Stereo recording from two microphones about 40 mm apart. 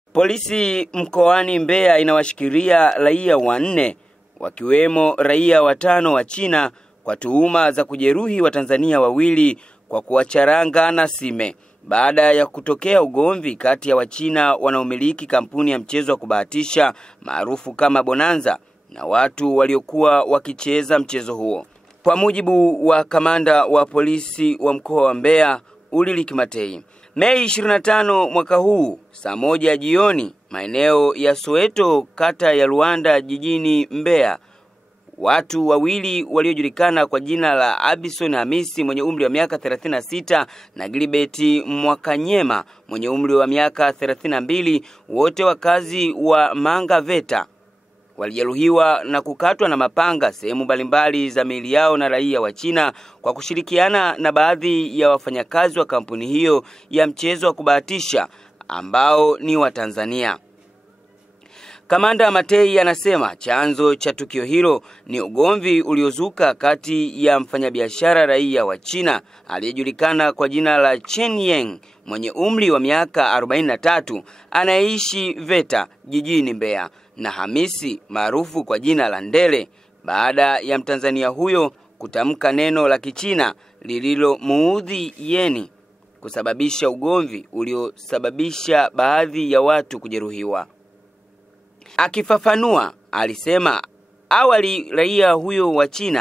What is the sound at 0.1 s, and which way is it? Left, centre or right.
Speech, centre.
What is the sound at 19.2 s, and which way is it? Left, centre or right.
Speech, left.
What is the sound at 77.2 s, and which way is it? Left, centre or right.
Speech, centre.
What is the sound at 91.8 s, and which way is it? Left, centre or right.
Speech, centre.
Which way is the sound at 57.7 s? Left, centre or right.
Centre.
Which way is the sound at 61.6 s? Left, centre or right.
Centre.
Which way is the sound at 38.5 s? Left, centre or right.
Centre.